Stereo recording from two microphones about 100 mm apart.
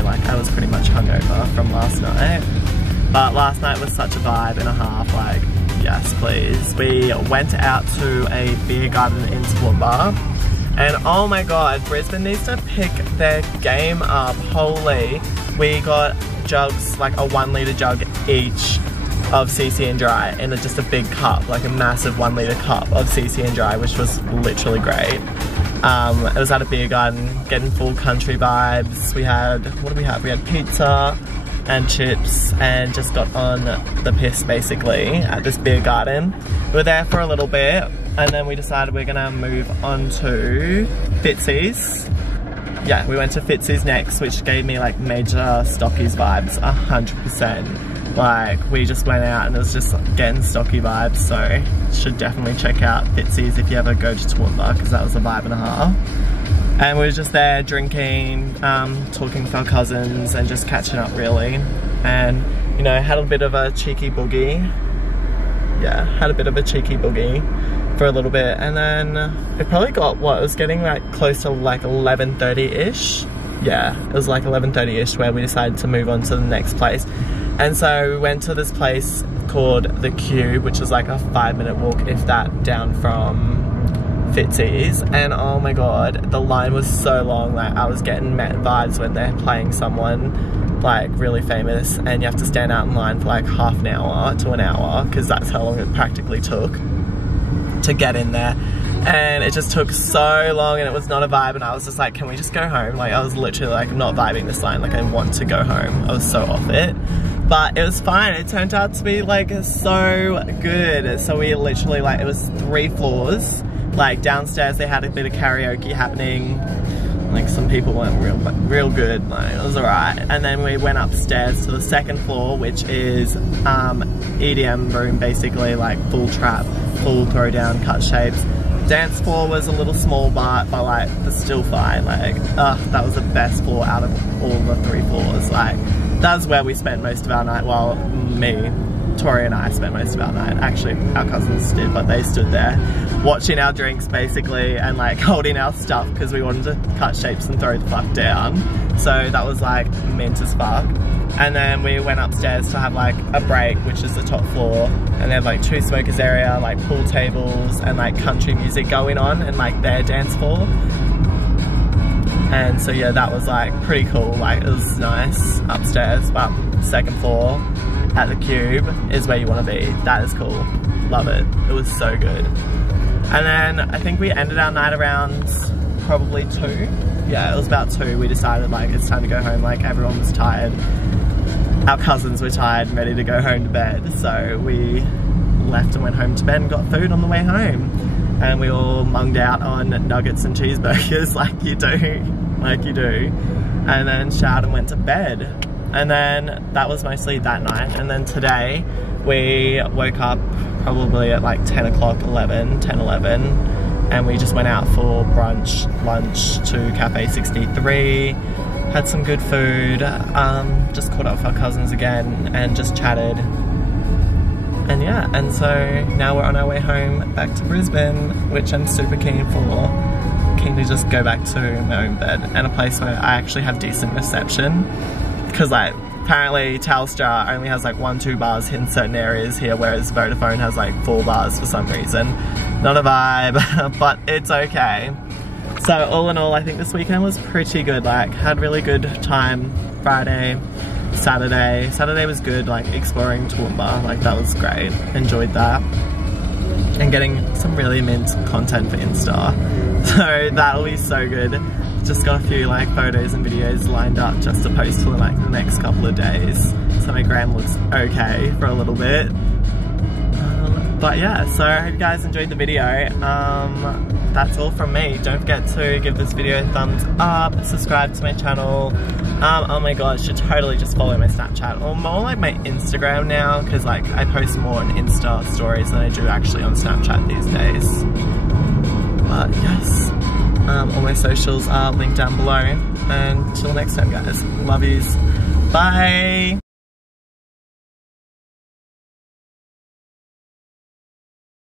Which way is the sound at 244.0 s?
20° left (ahead or behind).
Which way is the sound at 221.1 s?
15° right (ahead or behind).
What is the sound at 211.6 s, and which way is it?
Speech, 15° left (ahead or behind).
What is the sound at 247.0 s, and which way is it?
Music, 20° left (ahead or behind).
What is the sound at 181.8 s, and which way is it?
Speech, 20° left (ahead or behind).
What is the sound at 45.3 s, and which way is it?
Speech, 15° left (ahead or behind).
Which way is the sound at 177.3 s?
20° left (ahead or behind).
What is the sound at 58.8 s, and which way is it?
Speech, 20° left (ahead or behind).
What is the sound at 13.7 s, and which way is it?
Speech, 10° left (ahead or behind).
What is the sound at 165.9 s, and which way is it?
Speech, 15° left (ahead or behind).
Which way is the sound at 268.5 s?
20° left (ahead or behind).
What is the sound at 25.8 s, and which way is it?
Speech, 5° left (ahead or behind).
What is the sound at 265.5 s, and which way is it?
Speech, 15° left (ahead or behind).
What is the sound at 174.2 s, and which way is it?
Speech, 15° left (ahead or behind).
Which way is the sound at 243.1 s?
15° right (ahead or behind).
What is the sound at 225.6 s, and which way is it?
Speech, 15° left (ahead or behind).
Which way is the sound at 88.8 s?
15° left (ahead or behind).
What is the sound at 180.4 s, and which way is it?
Speech, 20° left (ahead or behind).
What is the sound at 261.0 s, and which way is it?
Speech, 20° left (ahead or behind).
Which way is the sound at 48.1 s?
15° right (ahead or behind).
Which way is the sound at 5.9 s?
25° left (ahead or behind).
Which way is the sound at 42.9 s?
15° left (ahead or behind).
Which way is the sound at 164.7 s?
15° right (ahead or behind).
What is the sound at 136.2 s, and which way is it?
Speech, 20° left (ahead or behind).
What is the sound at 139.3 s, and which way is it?
Speech, 15° left (ahead or behind).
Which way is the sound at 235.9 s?
20° left (ahead or behind).